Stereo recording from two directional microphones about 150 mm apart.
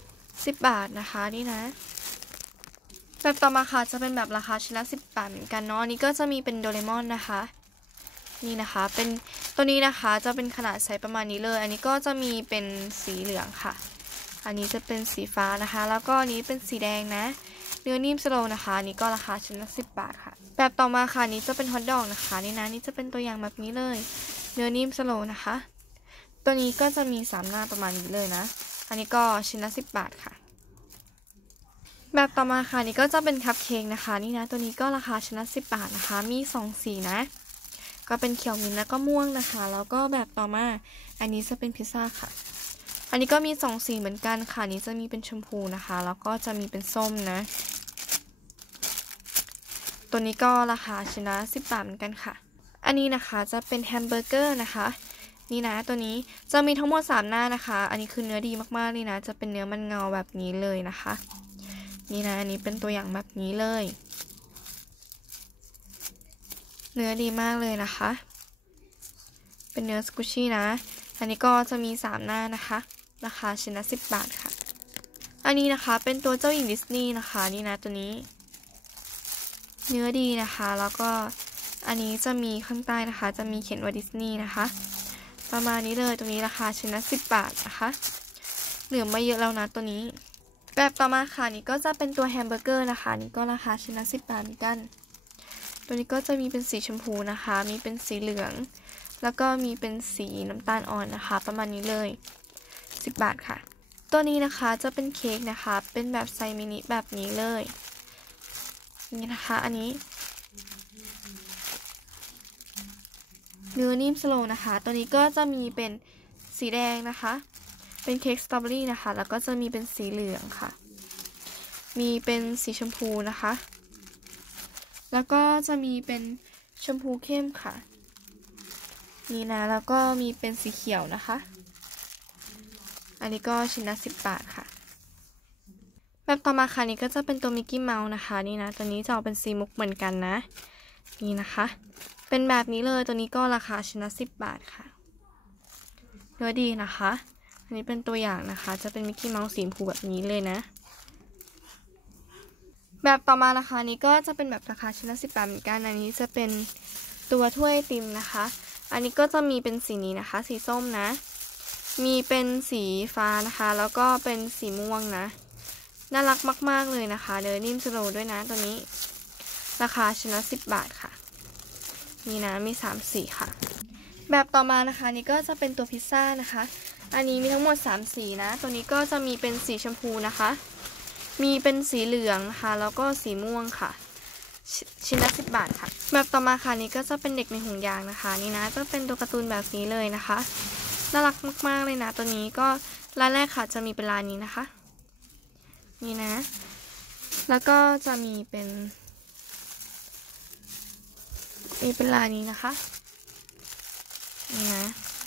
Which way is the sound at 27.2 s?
35° right (ahead or behind).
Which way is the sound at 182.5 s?
Centre (ahead or behind).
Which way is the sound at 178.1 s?
20° right (ahead or behind).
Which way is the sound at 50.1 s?
Centre (ahead or behind).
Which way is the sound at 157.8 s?
10° right (ahead or behind).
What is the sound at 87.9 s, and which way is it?
Speech, 20° right (ahead or behind).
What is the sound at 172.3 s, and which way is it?
Speech, 5° right (ahead or behind).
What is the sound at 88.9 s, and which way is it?
Speech, 5° right (ahead or behind).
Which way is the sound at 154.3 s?
80° right.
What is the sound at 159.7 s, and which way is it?
Speech, centre (ahead or behind).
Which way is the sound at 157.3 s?
50° right (ahead or behind).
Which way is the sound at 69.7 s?
Centre (ahead or behind).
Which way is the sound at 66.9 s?
Centre (ahead or behind).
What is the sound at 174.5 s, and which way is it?
A woman's voice, 35° right (ahead or behind).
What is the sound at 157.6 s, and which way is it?
Speech, 25° right (ahead or behind).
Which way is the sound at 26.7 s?
50° right (ahead or behind).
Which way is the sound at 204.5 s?
5° right (ahead or behind).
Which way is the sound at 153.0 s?
10° right (ahead or behind).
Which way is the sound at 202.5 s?
15° right (ahead or behind).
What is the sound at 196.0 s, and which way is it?
Speech, 5° right (ahead or behind).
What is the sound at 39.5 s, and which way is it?
Speech, 30° right (ahead or behind).